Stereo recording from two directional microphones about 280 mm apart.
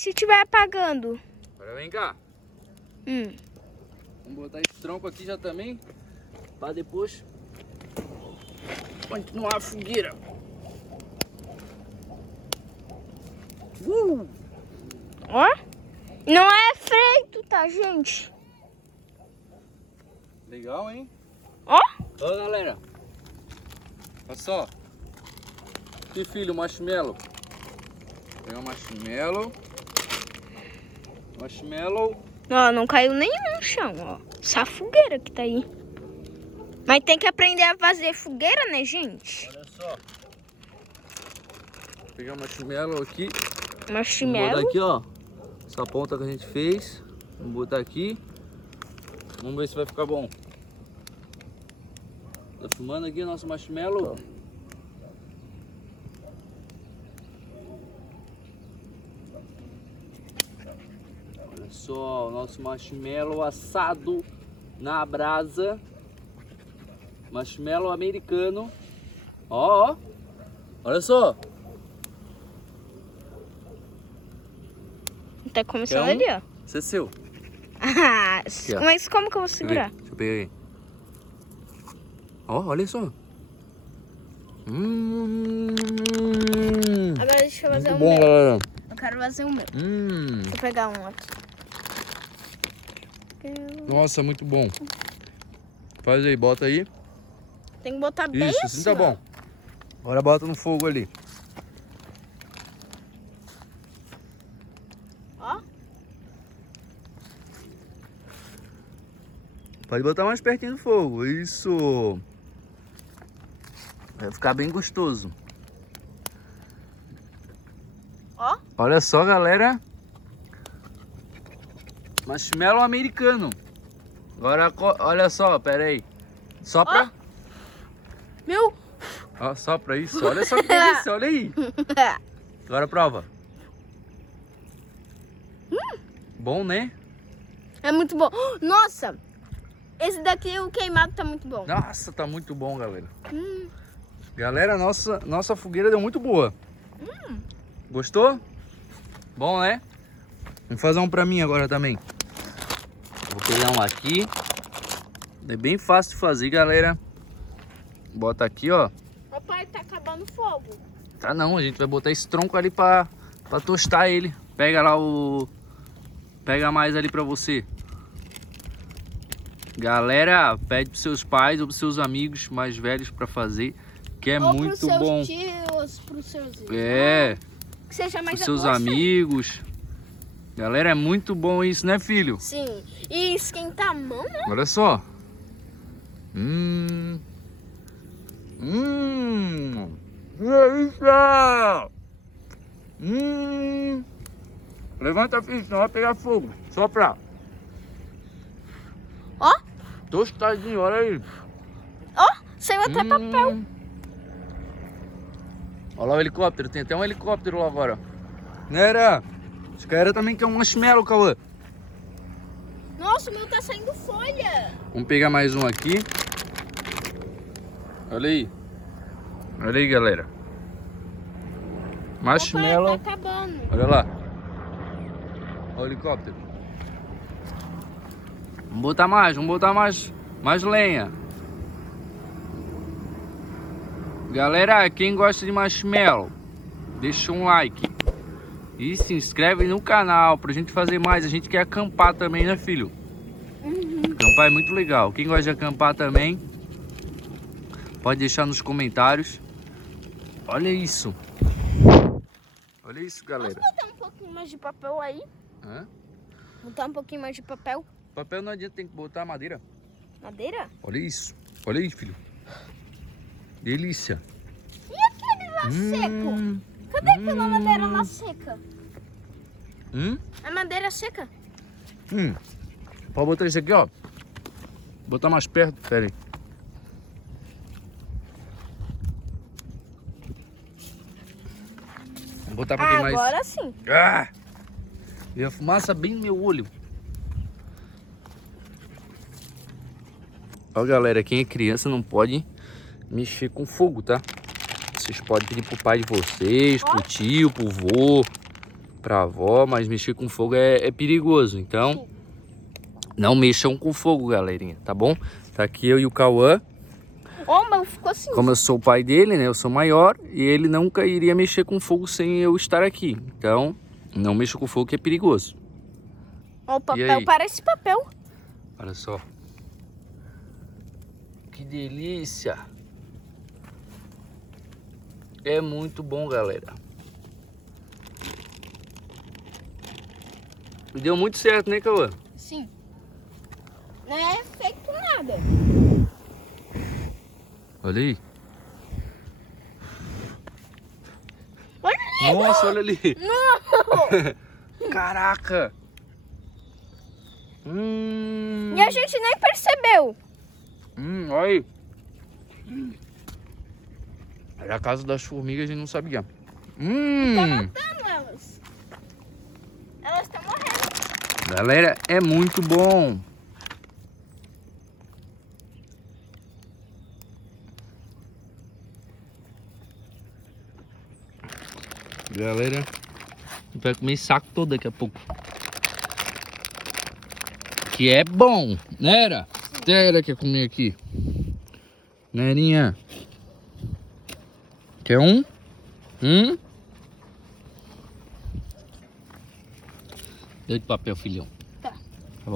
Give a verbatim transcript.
Se estiver apagando? Agora vem cá. Hum. Vamos botar esse tronco aqui já também, para depois continuar a fogueira. Uh! Ó, não é feito, tá, gente? Legal, hein? Ó. Ó, galera. Olha só. Que filho, marshmallow. Pegar um marshmallow. Marshmallow. Ó, não caiu nenhum no chão, ó. Essa fogueira que tá aí. Mas tem que aprender a fazer fogueira, né, gente? Olha só. Vou pegar um marshmallow aqui. Marshmallow. Vamos botar aqui, ó. Essa ponta que a gente fez. Vamos botar aqui. Vamos ver se vai ficar bom. Tá filmando aqui o nosso marshmallow. Olha só, o nosso marshmallow assado na brasa. Marshmallow americano. Ó, ó. Olha só. Tá começando um, ali, ó. Esse é seu. Ah, aqui, mas como que eu vou segurar? Deixa eu pegar aí. Ó, olha só. Hum, Agora deixa eu fazer o meu. Galera. Eu quero fazer o meu. Hum. Vou pegar um aqui. Nossa, muito bom. Faz aí, bota aí. Tem que botar bem Isso, assim. Isso, tá bom. Agora bota no fogo ali. Ó. Pode botar mais pertinho do fogo. Isso. Vai ficar bem gostoso. Ó. Olha só, galera. Marshmallow americano. Agora, olha só, pera aí. Sopra. Ó. Meu. Ó, sopra isso. Olha só que delícia, olha aí. Agora prova. Hum. Bom, né? É muito bom. Nossa. Esse daqui, o queimado, tá muito bom. Nossa, tá muito bom, galera. Hum. Galera, nossa, nossa fogueira deu muito boa. Hum. Gostou? Bom, né? Vamos fazer um pra mim agora também. Vou pegar um aqui. É bem fácil de fazer, galera. Bota aqui, ó. Papai, tá acabando o fogo. Tá não, a gente vai botar esse tronco ali pra, pra tostar ele. Pega lá o... Pega mais ali pra você. Galera, pede pros seus pais ou pros seus amigos mais velhos pra fazer, que é ou muito pros bom. Pros seus tios, pros seus irmãos. É. Que seja mais pros seus amigos. Galera, é muito bom isso, né, filho? Sim. E esquentar a mão, né? Olha só. Hum. Hum. Que delícia! Hum. Levanta a ficha, não vai pegar fogo. Sopra. Ó. Tostadinho, olha aí. Ó, saiu até hum. papel. Olha lá o helicóptero, tem até um helicóptero lá agora. Nera, esse cara também quer um marshmallow, Cauã. Nossa, o meu tá saindo folha. Vamos pegar mais um aqui. Olha aí. Olha aí, galera. Marshmallow. Opa, tá acabando. Olha lá. Olha o helicóptero. Vamos botar mais, vamos botar mais, mais lenha. Galera, quem gosta de marshmallow, deixa um like. E se inscreve no canal pra gente fazer mais. A gente quer acampar também, né, filho? Uhum. Acampar é muito legal. Quem gosta de acampar também, pode deixar nos comentários. Olha isso. Olha isso, galera. Posso botar um pouquinho mais de papel aí? Hã? Botar um pouquinho mais de papel? Papel não adianta, tem que botar madeira. Madeira? Olha isso. Olha aí, filho. Delícia. E aquele lá hum, seco? Cadê hum, aquela madeira lá seca? Hum? A madeira seca? Hum. Pode botar isso aqui, ó. Botar mais perto, pera aí. Vou botar pra ah, mais. Agora sim. Ah! Veio a fumaça bem no meu olho. Ó, galera, quem é criança não pode mexer com fogo, tá? Vocês podem pedir pro pai de vocês, pro tio, pro vô, pra avó, mas mexer com fogo é, é perigoso. Então, não mexam com fogo, galerinha, tá bom? Tá aqui eu e o Cauã. Oh, mas ficou assim. Como eu sou o pai dele, né? Eu sou maior e ele nunca iria mexer com fogo sem eu estar aqui. Então, não mexa com fogo que é perigoso. Ó, o papel, parece papel. Olha só. Que delícia. É muito bom, galera. Deu muito certo, né, Cauã? Sim. Não é feito nada. Olha aí. Olha ali. Nossa, olha ali. Não. Caraca. Hum. E a gente nem percebeu. Hum, olha aí. Hum. Era a casa das formigas, a gente não sabia. Hum. Tá matando elas. Elas estão morrendo. Galera, é muito bom. Galera, vai comer saco todo daqui a pouco. Que é bom, né, Era? Era quer comer aqui. Nerinha. Quer um? Hum? Deu de papel, filhão.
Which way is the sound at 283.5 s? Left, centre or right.
Centre.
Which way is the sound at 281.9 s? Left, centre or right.
Centre.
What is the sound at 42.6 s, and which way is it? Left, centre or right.
A woman's voice, centre.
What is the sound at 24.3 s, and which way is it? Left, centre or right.
Speech, centre.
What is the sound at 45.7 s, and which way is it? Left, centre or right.
Speech, centre.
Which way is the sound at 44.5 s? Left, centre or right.
Left.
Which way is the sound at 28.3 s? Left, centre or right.
Centre.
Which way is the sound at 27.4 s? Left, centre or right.
Centre.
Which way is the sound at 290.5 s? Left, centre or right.
Centre.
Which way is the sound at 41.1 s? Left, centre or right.
Centre.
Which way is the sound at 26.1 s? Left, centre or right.
Centre.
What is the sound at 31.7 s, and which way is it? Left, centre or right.
A woman's voice, centre.